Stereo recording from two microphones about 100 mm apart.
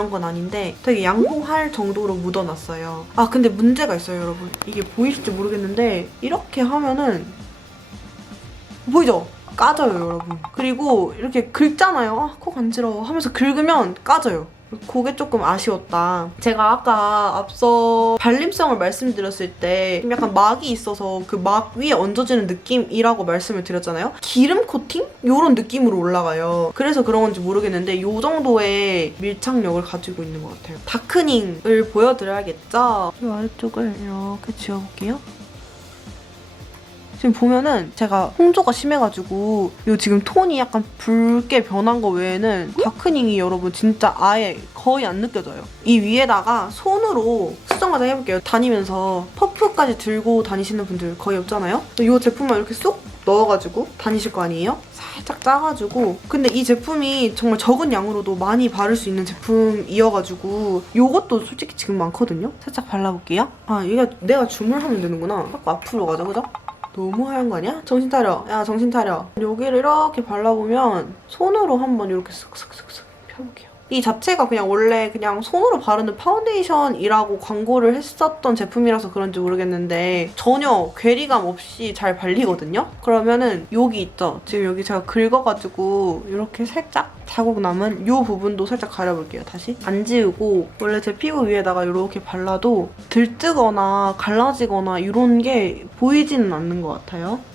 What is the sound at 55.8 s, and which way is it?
A woman's voice, 20° right (ahead or behind).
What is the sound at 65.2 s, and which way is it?
A woman's voice, 5° left (ahead or behind).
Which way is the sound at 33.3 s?
Centre (ahead or behind).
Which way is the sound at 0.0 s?
Centre (ahead or behind).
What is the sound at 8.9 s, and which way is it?
Speech, 10° right (ahead or behind).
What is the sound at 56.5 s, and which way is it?
Speech, 5° right (ahead or behind).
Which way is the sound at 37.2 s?
10° left (ahead or behind).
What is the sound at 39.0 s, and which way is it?
Speech, centre (ahead or behind).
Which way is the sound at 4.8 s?
15° right (ahead or behind).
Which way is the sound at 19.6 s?
10° right (ahead or behind).